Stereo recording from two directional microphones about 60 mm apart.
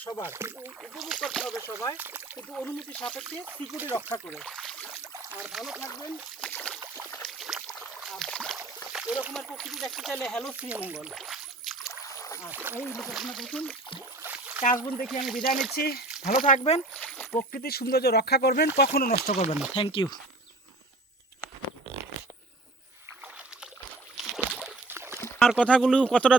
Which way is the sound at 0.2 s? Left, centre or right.
Right.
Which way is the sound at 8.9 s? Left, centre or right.
Centre.